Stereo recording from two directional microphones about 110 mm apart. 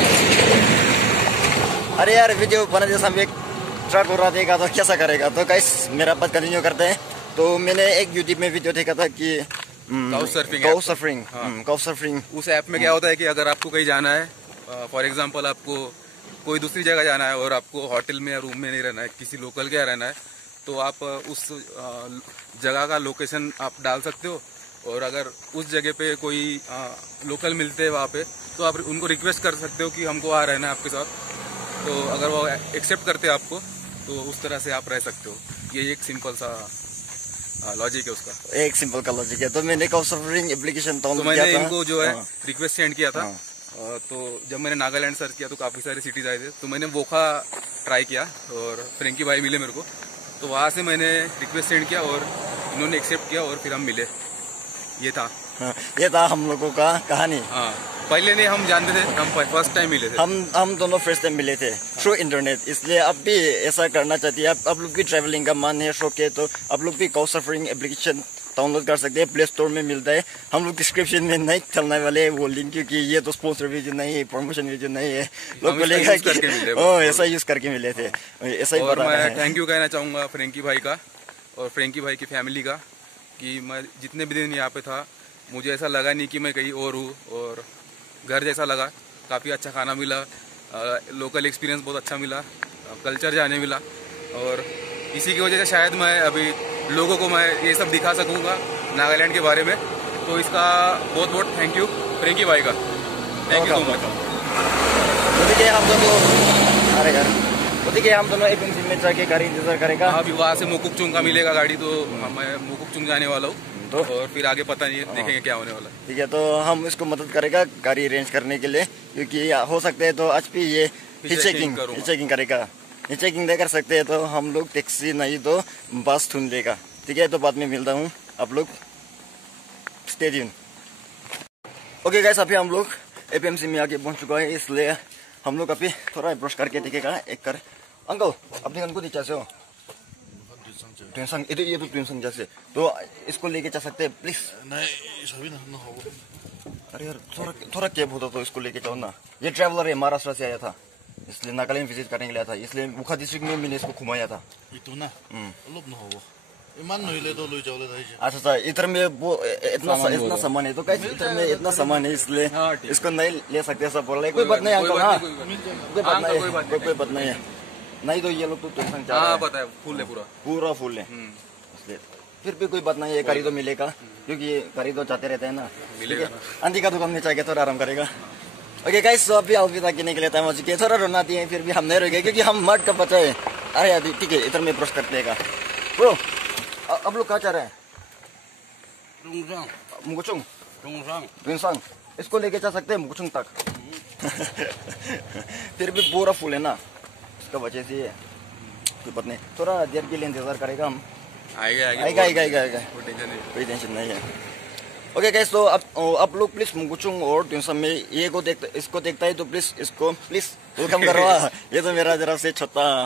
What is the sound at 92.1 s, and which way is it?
Speech, 25° left (ahead or behind).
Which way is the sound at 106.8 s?
40° right (ahead or behind).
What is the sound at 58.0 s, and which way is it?
Speech, 40° left (ahead or behind).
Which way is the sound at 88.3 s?
35° left (ahead or behind).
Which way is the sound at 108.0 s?
15° left (ahead or behind).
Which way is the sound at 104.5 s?
10° left (ahead or behind).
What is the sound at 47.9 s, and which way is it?
Speech, 35° left (ahead or behind).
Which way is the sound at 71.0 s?
Centre (ahead or behind).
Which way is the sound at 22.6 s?
30° left (ahead or behind).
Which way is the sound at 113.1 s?
30° left (ahead or behind).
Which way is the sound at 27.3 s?
40° left (ahead or behind).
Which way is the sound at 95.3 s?
35° left (ahead or behind).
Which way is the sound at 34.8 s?
30° left (ahead or behind).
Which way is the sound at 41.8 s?
35° left (ahead or behind).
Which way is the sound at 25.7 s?
35° left (ahead or behind).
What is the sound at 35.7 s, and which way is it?
Speech, 40° left (ahead or behind).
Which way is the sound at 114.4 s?
40° left (ahead or behind).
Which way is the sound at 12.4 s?
35° left (ahead or behind).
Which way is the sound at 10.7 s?
5° left (ahead or behind).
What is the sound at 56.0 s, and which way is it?
Speech, centre (ahead or behind).